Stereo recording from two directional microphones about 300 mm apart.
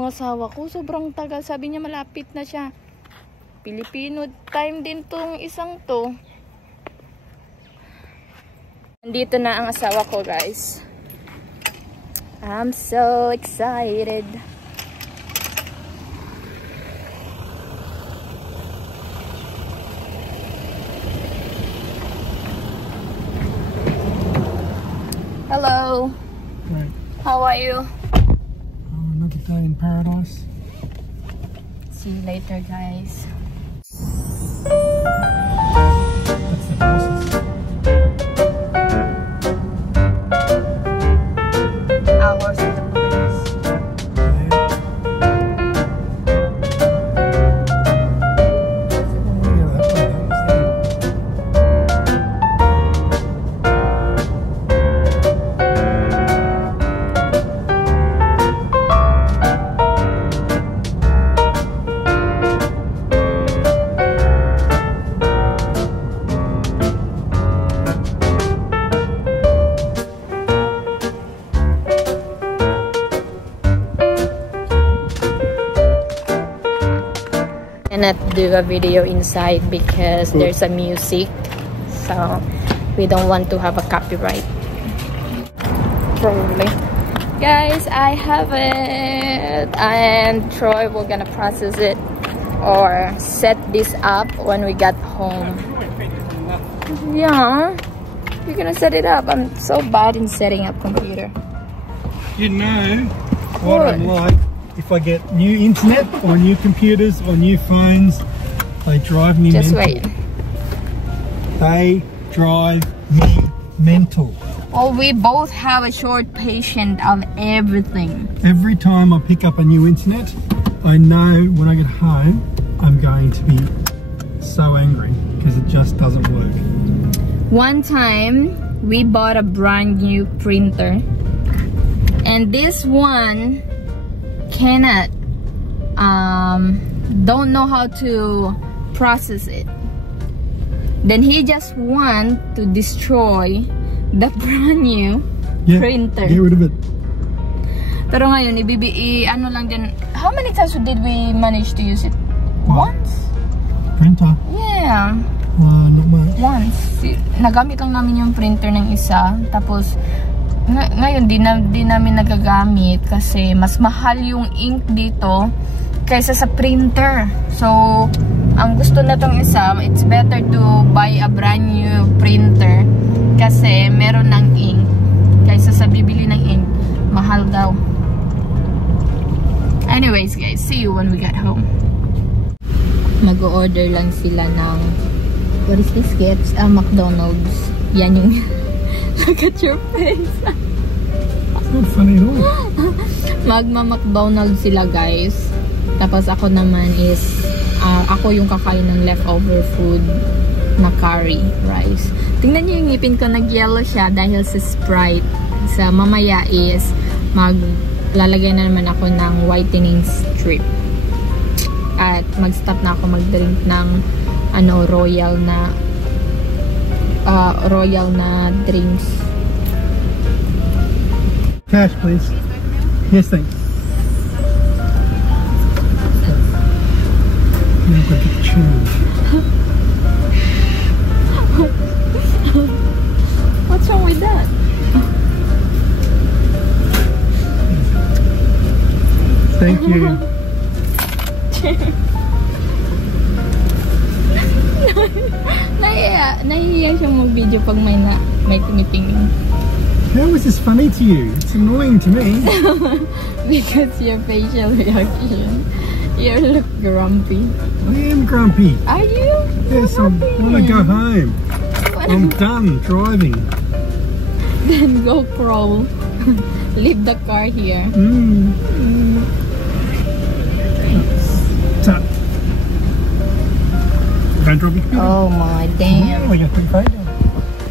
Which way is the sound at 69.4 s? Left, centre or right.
Centre.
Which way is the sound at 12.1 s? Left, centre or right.
Centre.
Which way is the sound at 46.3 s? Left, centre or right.
Centre.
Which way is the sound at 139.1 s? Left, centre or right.
Centre.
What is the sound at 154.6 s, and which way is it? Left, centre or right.
Speech, centre.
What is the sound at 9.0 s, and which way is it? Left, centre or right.
Speech, centre.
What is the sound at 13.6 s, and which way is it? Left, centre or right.
Speech, centre.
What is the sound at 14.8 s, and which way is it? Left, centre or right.
Vehicle, right.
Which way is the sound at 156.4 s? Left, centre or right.
Centre.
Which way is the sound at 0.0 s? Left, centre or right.
Centre.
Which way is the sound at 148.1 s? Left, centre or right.
Centre.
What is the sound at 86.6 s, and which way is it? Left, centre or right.
Speech, centre.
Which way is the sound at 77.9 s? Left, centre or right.
Centre.